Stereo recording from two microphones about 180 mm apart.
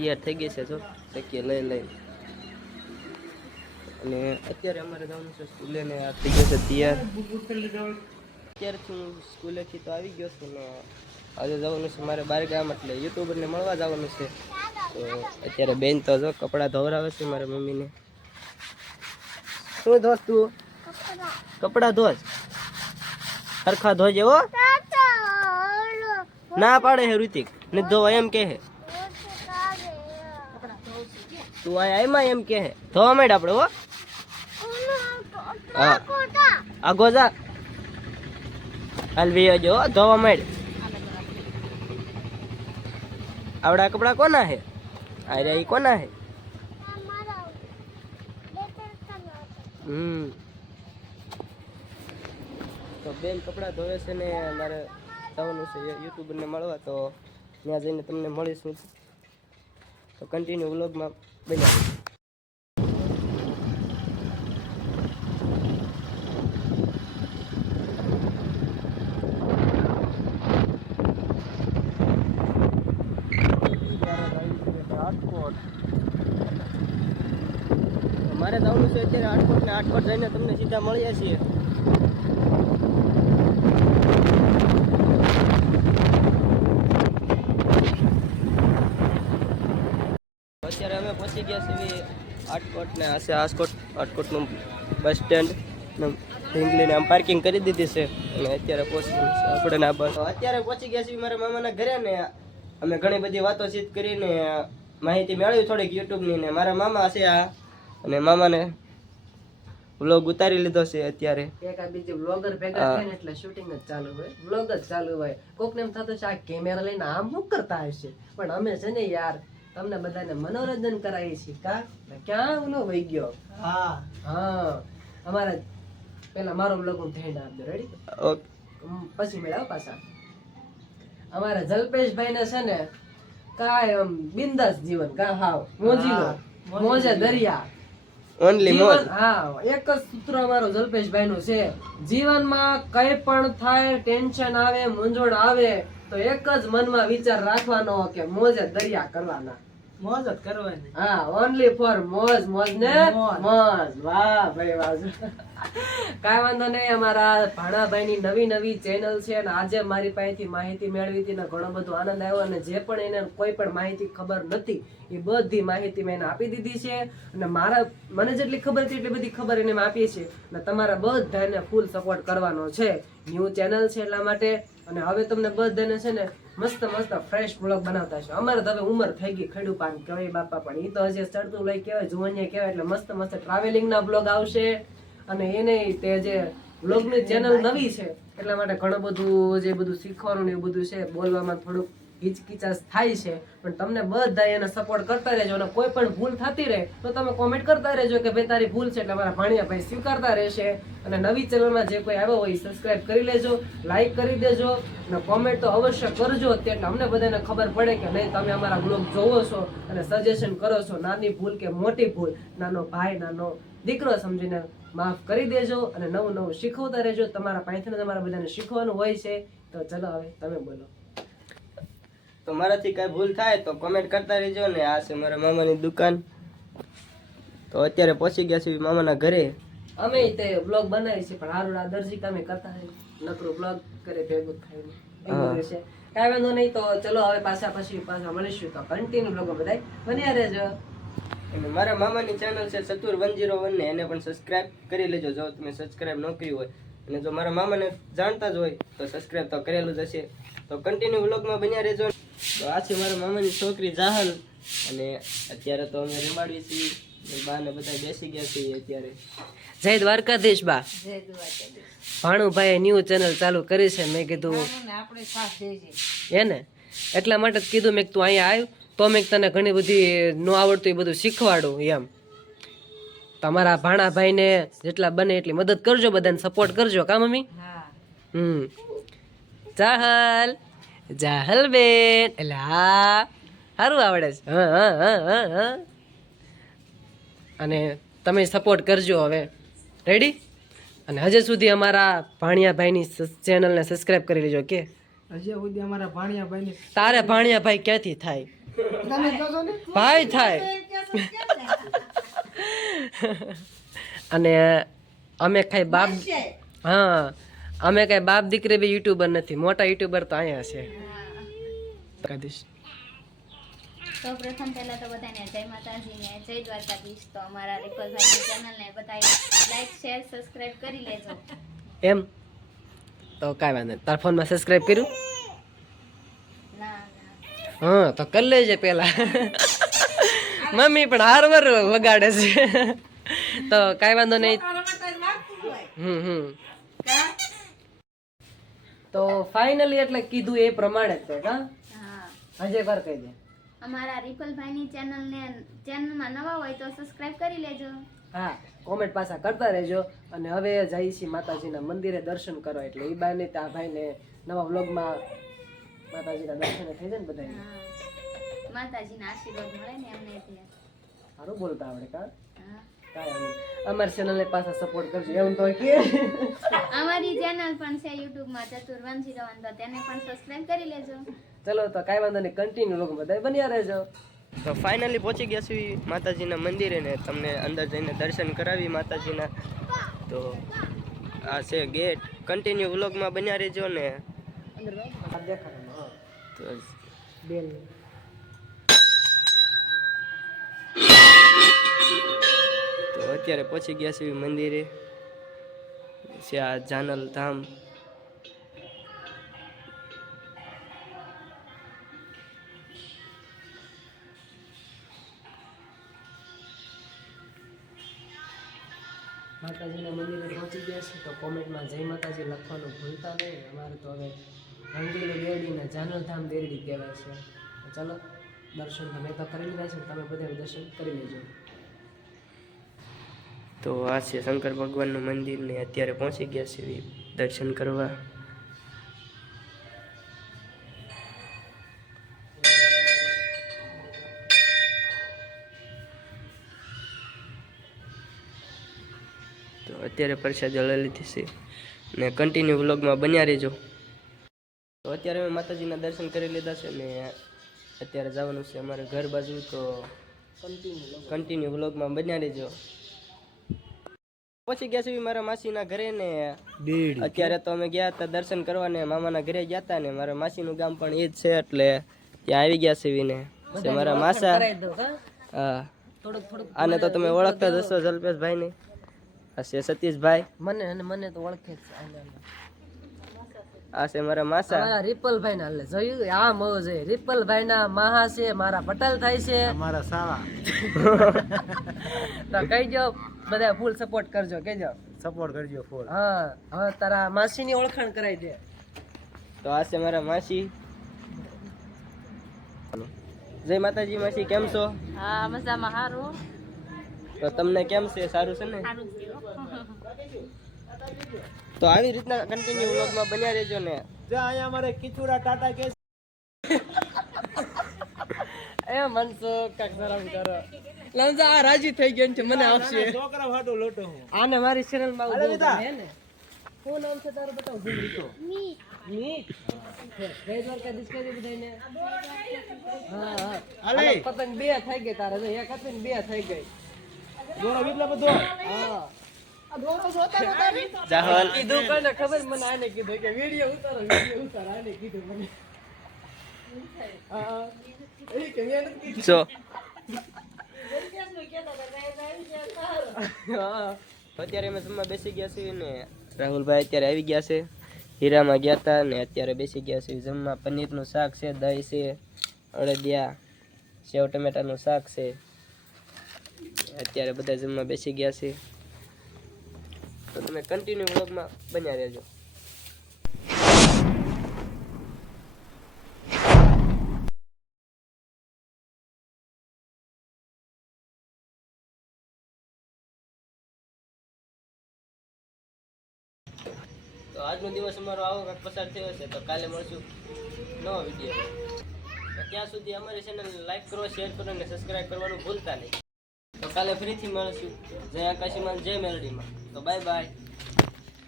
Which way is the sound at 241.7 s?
10° left (ahead or behind).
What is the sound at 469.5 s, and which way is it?
A man's voice, centre (ahead or behind).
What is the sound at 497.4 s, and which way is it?
Speech, 5° right (ahead or behind).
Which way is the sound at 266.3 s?
5° right (ahead or behind).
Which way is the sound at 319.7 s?
15° left (ahead or behind).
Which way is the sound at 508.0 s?
Centre (ahead or behind).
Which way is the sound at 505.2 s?
45° right (ahead or behind).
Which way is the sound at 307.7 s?
Centre (ahead or behind).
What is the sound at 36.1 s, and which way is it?
Children playing, 15° left (ahead or behind).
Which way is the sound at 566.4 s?
Centre (ahead or behind).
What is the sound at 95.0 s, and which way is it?
A man's voice, 5° right (ahead or behind).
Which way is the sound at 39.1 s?
5° left (ahead or behind).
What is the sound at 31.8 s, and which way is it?
Speech, 15° left (ahead or behind).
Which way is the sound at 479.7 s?
10° left (ahead or behind).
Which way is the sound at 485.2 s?
5° left (ahead or behind).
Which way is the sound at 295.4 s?
10° left (ahead or behind).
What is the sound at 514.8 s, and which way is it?
Speech, 5° left (ahead or behind).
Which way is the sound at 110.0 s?
10° right (ahead or behind).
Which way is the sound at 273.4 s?
5° right (ahead or behind).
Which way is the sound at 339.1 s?
5° right (ahead or behind).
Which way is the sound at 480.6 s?
5° right (ahead or behind).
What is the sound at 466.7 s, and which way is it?
A man's voice, centre (ahead or behind).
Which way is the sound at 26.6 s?
5° left (ahead or behind).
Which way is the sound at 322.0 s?
Centre (ahead or behind).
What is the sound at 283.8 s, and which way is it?
Speech, centre (ahead or behind).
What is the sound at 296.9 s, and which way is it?
Speech, centre (ahead or behind).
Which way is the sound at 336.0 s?
Centre (ahead or behind).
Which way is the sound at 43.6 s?
15° right (ahead or behind).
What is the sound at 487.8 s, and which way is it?
A woman's voice, 75° left (ahead or behind).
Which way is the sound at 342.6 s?
Centre (ahead or behind).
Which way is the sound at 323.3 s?
Centre (ahead or behind).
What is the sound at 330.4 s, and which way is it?
Chuckle, 10° left (ahead or behind).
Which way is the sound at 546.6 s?
15° left (ahead or behind).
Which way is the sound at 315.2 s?
10° left (ahead or behind).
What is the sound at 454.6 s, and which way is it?
Speech, 10° left (ahead or behind).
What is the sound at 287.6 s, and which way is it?
Speech, centre (ahead or behind).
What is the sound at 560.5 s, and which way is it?
Speech, centre (ahead or behind).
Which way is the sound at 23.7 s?
Centre (ahead or behind).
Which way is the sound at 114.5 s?
5° left (ahead or behind).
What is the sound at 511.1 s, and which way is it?
A woman's voice, 55° left (ahead or behind).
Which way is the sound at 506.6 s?
60° left (ahead or behind).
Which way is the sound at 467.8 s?
15° left (ahead or behind).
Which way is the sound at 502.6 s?
55° right (ahead or behind).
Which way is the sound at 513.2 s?
40° left (ahead or behind).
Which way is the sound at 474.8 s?
20° right (ahead or behind).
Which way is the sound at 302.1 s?
10° right (ahead or behind).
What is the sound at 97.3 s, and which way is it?
A man's voice, 5° right (ahead or behind).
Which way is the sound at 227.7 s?
20° left (ahead or behind).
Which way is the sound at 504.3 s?
25° right (ahead or behind).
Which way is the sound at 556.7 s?
Centre (ahead or behind).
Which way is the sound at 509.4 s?
30° left (ahead or behind).